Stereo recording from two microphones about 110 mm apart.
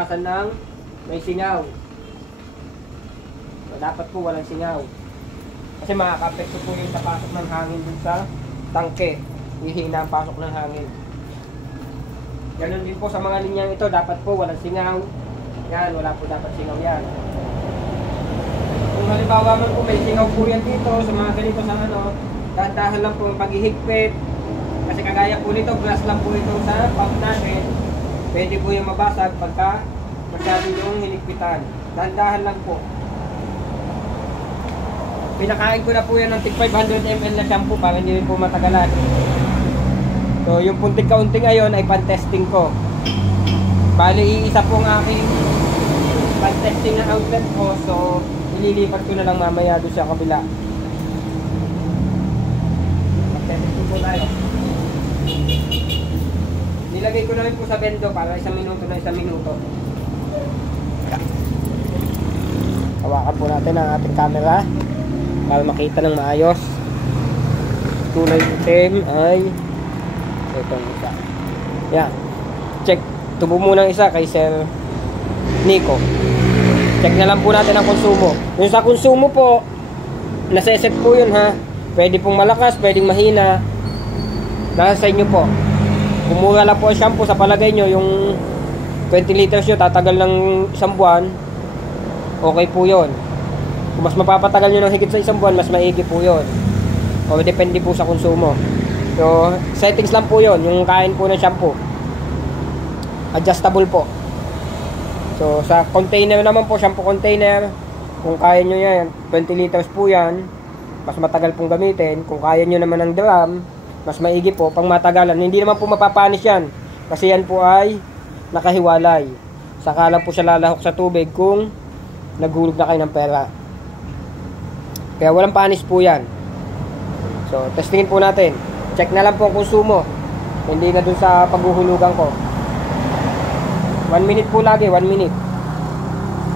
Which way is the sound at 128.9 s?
30° left (ahead or behind).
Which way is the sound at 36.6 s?
45° left (ahead or behind).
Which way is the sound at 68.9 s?
75° left (ahead or behind).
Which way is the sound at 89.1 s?
50° left (ahead or behind).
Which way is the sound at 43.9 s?
55° left (ahead or behind).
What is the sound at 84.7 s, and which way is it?
Speech, 60° left (ahead or behind).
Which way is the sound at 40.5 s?
70° left (ahead or behind).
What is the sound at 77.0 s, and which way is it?
Speech, 50° left (ahead or behind).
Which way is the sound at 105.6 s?
55° left (ahead or behind).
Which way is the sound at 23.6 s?
25° left (ahead or behind).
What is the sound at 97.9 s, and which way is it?
Speech, 50° left (ahead or behind).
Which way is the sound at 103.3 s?
40° left (ahead or behind).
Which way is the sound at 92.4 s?
55° left (ahead or behind).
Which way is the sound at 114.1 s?
40° left (ahead or behind).